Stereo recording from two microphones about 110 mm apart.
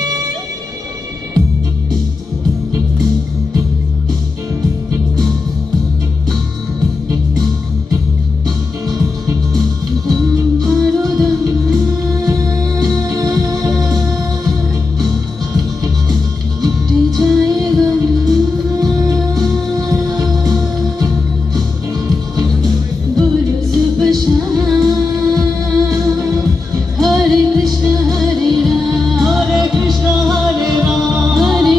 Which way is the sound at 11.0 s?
35° right (ahead or behind).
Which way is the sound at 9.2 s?
35° right (ahead or behind).